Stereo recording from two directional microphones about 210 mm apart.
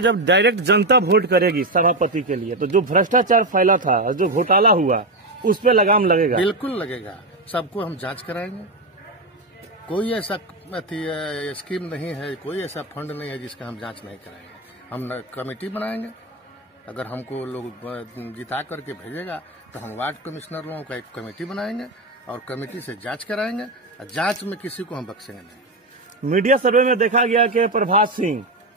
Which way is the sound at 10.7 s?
5° left (ahead or behind).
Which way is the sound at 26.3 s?
35° right (ahead or behind).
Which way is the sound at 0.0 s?
55° right (ahead or behind).